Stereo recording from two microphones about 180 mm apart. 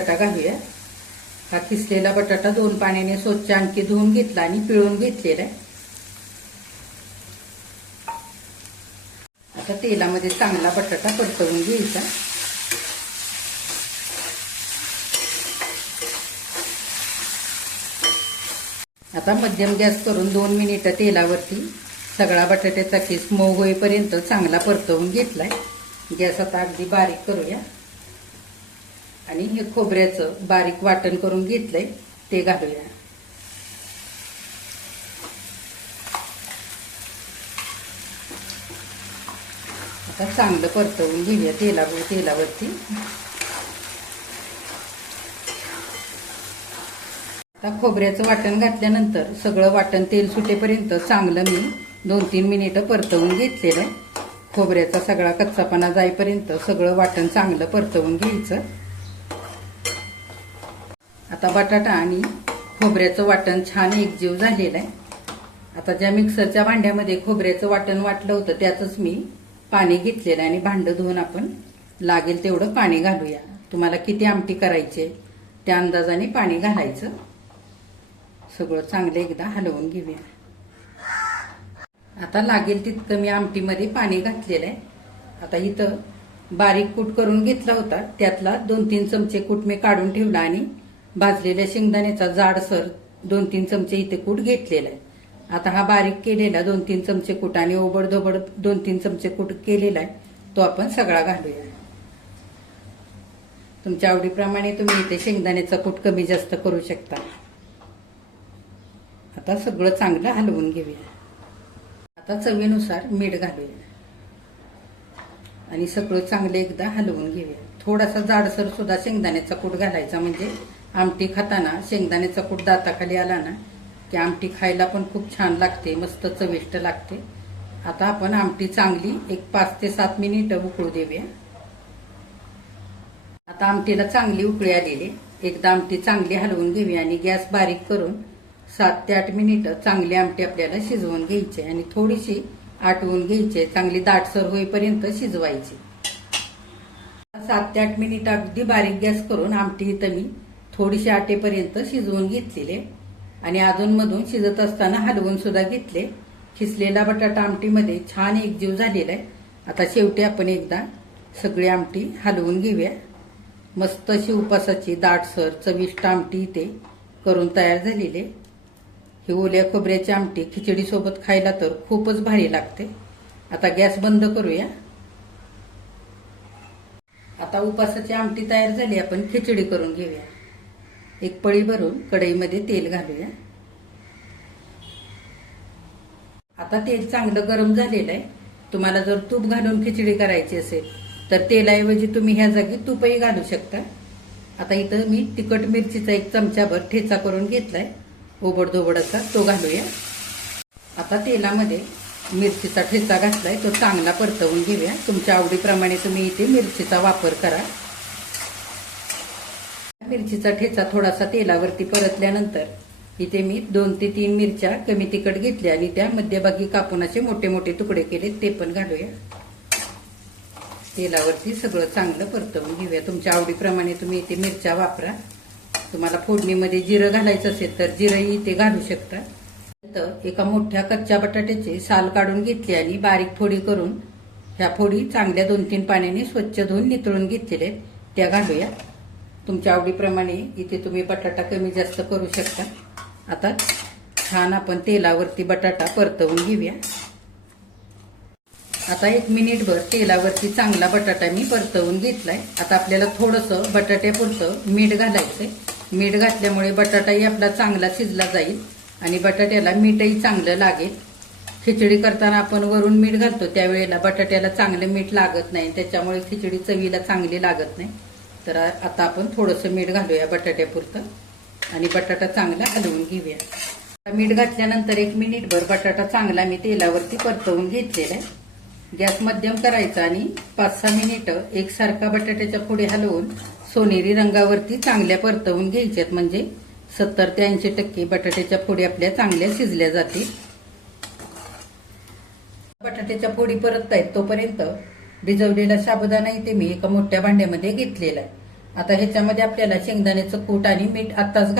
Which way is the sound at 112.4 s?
60° right (ahead or behind).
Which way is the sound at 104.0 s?
60° right (ahead or behind).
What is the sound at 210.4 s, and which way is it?
Speech, 60° right (ahead or behind).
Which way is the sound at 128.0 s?
60° right (ahead or behind).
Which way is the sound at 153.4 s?
60° right (ahead or behind).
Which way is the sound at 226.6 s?
60° right (ahead or behind).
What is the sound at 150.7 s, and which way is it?
A woman's voice, 60° right (ahead or behind).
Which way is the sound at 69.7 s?
60° right (ahead or behind).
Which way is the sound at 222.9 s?
65° right (ahead or behind).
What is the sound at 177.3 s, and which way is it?
Speech, 60° right (ahead or behind).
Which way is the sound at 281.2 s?
50° right (ahead or behind).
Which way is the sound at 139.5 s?
60° right (ahead or behind).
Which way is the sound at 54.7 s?
60° right (ahead or behind).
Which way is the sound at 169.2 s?
60° right (ahead or behind).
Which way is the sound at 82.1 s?
65° right (ahead or behind).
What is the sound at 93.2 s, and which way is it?
A woman's voice, 60° right (ahead or behind).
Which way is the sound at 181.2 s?
60° right (ahead or behind).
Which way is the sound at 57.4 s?
60° right (ahead or behind).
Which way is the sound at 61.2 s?
65° right (ahead or behind).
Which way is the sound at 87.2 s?
60° right (ahead or behind).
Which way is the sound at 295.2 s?
60° right (ahead or behind).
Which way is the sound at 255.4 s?
60° right (ahead or behind).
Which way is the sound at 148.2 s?
60° right (ahead or behind).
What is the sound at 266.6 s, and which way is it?
Speech, 60° right (ahead or behind).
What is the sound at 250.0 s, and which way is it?
Speech, 60° right (ahead or behind).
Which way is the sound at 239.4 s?
60° right (ahead or behind).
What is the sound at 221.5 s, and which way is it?
Speech, 60° right (ahead or behind).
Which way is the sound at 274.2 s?
60° right (ahead or behind).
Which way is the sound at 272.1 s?
65° right (ahead or behind).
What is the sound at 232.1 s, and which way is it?
Speech, 60° right (ahead or behind).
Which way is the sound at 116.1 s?
60° right (ahead or behind).